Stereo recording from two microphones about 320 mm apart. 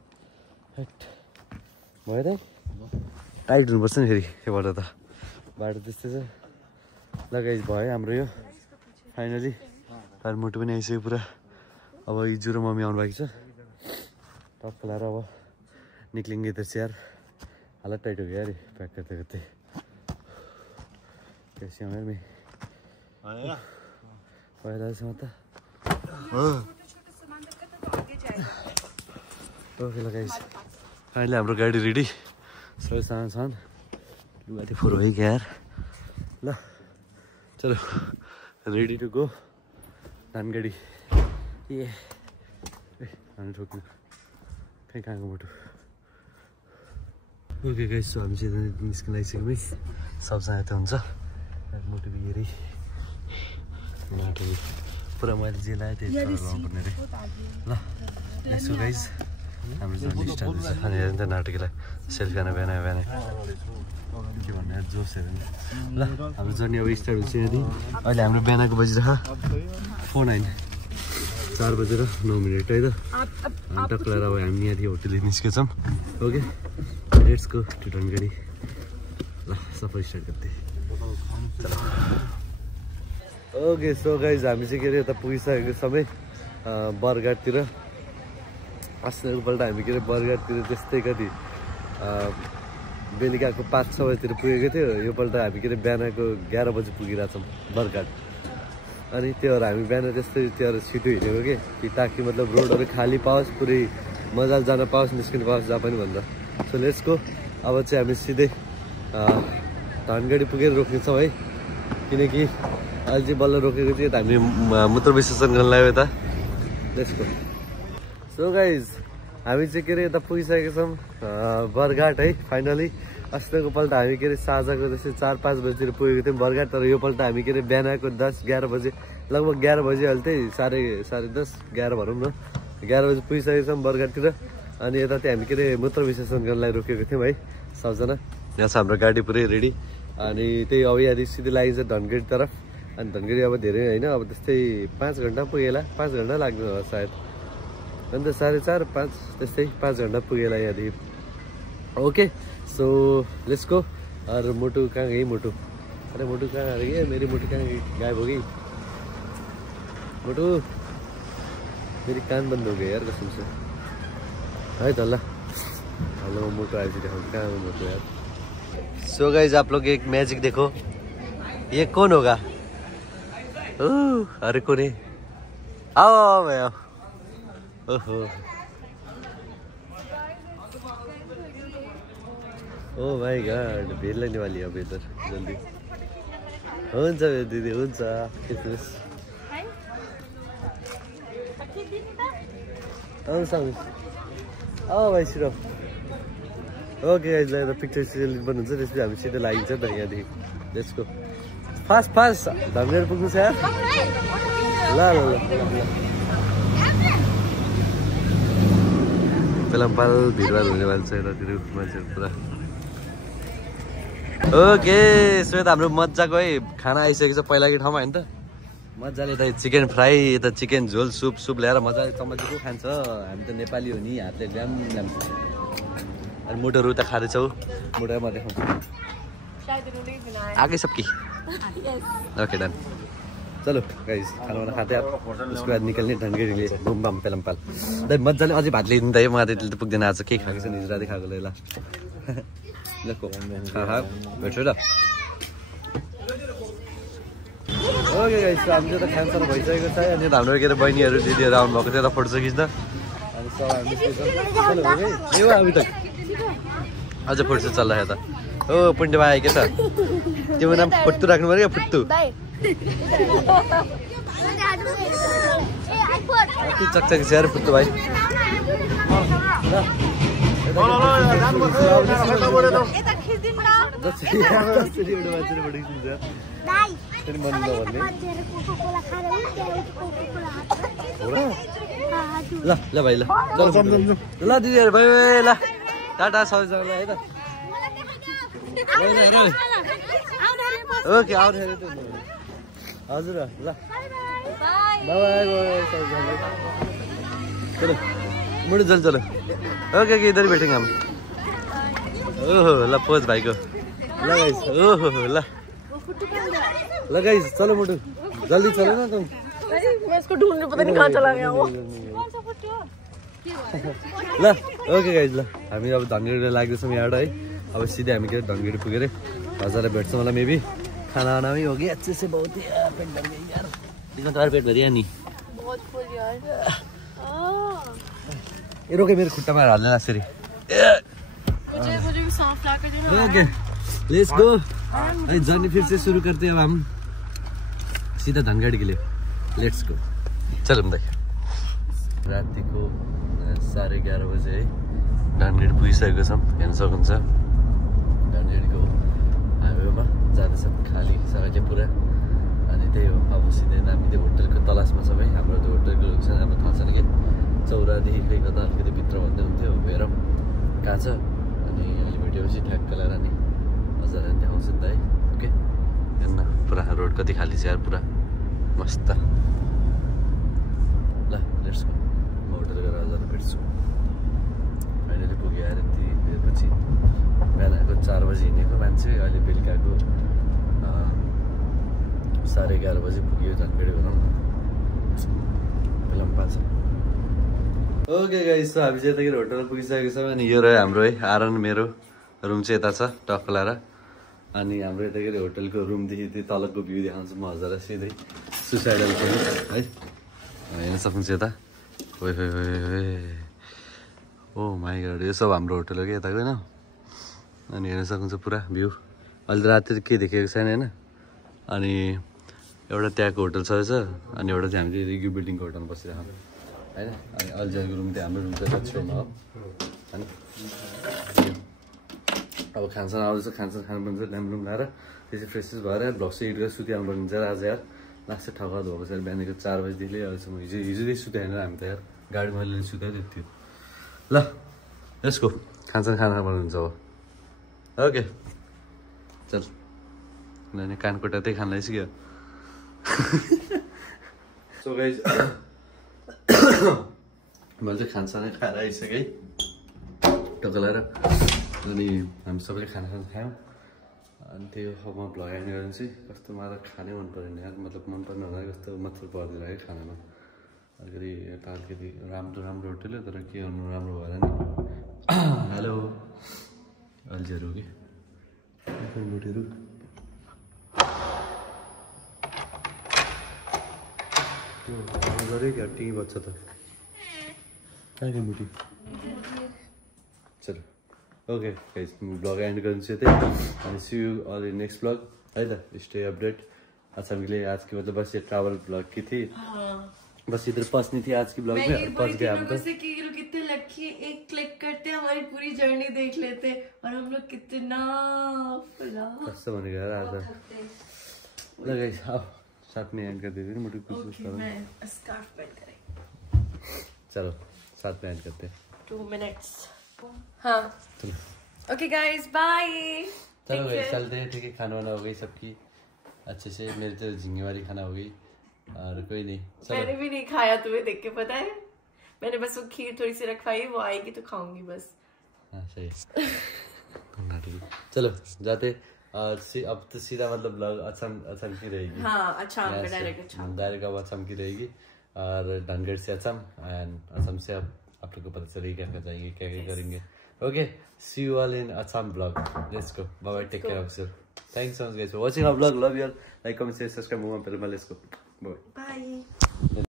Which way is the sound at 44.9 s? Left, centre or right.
Centre.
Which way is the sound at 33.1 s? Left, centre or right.
Centre.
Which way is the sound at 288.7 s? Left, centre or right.
Left.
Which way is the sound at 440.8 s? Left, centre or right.
Centre.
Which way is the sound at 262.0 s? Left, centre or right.
Centre.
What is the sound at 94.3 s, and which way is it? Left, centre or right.
Speech, right.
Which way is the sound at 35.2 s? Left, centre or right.
Centre.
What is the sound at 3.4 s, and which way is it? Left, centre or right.
Speech, centre.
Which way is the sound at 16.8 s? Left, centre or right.
Centre.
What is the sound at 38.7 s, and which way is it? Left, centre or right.
Speech, right.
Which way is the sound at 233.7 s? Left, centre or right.
Centre.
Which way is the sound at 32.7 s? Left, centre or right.
Right.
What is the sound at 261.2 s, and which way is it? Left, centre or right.
Speech, centre.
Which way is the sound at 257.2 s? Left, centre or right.
Centre.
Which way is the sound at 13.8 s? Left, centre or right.
Centre.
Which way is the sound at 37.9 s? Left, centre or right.
Centre.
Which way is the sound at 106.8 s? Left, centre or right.
Centre.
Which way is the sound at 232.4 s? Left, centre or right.
Centre.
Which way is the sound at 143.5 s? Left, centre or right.
Centre.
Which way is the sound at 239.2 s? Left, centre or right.
Centre.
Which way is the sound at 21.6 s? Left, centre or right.
Centre.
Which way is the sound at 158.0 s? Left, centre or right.
Centre.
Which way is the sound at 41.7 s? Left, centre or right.
Centre.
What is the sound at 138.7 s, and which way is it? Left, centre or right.
Speech, centre.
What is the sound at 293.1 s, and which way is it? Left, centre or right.
Speech, centre.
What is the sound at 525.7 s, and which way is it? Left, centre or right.
A man's voice, centre.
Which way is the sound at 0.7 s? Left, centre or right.
Centre.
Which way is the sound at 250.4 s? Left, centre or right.
Centre.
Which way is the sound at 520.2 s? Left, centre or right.
Centre.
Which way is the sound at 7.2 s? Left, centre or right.
Centre.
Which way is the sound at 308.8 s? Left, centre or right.
Right.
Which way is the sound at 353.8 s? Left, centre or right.
Centre.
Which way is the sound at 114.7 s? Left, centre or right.
Centre.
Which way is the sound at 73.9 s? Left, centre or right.
Left.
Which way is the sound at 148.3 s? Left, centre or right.
Centre.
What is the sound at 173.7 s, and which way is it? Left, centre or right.
Speech, centre.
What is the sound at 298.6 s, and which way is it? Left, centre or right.
Speech, right.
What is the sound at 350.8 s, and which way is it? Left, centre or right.
Speech, centre.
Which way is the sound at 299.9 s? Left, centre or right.
Centre.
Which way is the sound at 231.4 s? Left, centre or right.
Centre.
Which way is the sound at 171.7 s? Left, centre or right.
Centre.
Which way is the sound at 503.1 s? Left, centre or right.
Centre.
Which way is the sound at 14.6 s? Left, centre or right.
Centre.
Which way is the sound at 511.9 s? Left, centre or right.
Centre.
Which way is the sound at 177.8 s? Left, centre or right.
Centre.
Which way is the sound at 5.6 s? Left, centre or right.
Centre.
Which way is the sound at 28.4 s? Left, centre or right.
Left.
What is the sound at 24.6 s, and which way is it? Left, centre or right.
A man's voice, centre.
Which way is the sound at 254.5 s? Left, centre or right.
Centre.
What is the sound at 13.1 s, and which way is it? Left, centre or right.
Speech, centre.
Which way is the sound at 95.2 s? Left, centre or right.
Centre.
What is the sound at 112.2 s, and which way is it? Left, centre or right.
Speech, centre.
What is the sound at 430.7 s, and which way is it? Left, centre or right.
Speech, centre.